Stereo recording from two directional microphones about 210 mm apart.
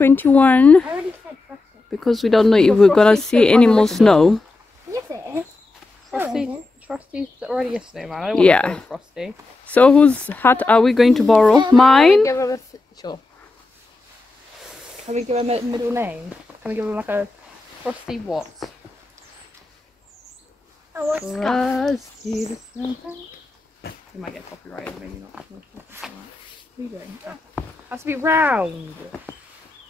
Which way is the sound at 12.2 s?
15° left (ahead or behind).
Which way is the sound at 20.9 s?
5° right (ahead or behind).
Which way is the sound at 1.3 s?
10° right (ahead or behind).